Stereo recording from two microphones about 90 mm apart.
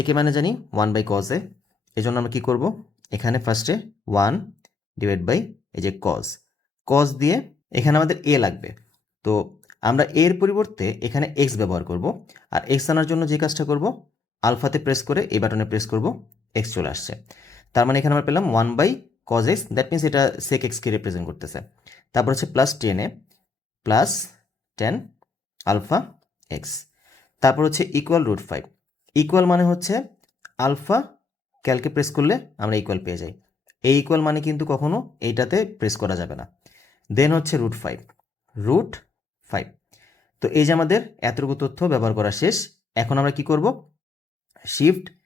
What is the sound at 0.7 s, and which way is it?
Speech, 40° left (ahead or behind).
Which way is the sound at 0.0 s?
55° left (ahead or behind).